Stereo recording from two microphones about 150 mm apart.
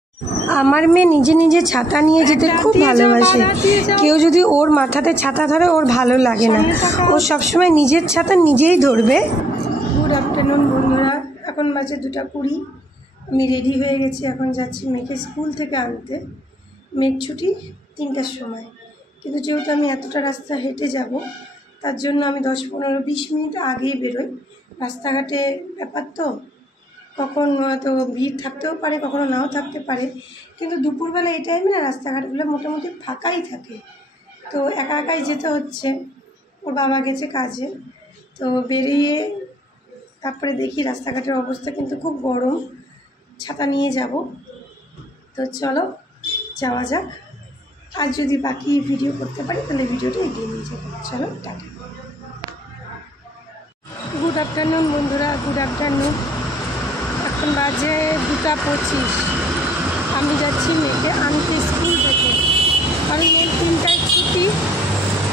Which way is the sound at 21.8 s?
25° left (ahead or behind).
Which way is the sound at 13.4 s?
30° left (ahead or behind).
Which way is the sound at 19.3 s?
30° left (ahead or behind).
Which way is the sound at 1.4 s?
5° right (ahead or behind).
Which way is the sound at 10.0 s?
30° left (ahead or behind).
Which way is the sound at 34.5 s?
30° left (ahead or behind).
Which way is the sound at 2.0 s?
20° left (ahead or behind).